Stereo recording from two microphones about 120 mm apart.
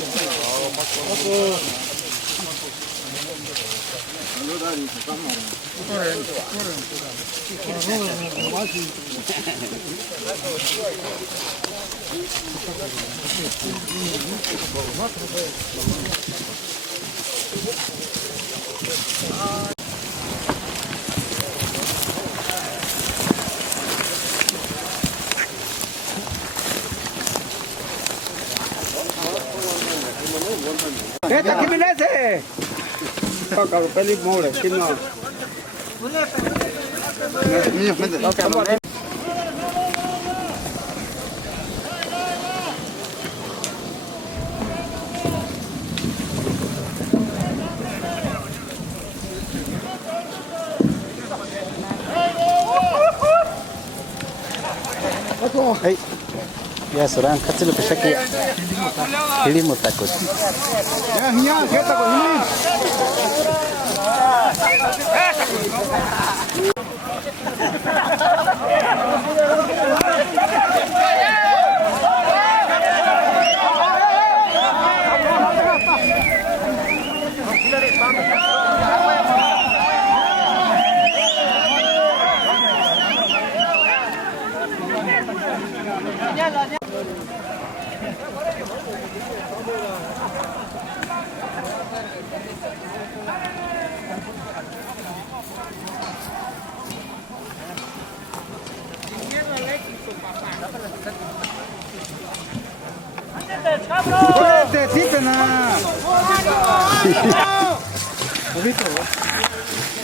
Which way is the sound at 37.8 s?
5° right (ahead or behind).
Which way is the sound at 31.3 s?
35° right (ahead or behind).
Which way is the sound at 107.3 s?
5° left (ahead or behind).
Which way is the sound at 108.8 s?
15° left (ahead or behind).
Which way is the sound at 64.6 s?
25° left (ahead or behind).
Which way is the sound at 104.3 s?
25° right (ahead or behind).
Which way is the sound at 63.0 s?
30° left (ahead or behind).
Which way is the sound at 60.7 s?
25° left (ahead or behind).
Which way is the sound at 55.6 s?
40° left (ahead or behind).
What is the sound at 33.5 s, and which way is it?
Speech, 45° right (ahead or behind).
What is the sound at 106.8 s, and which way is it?
Run, centre (ahead or behind).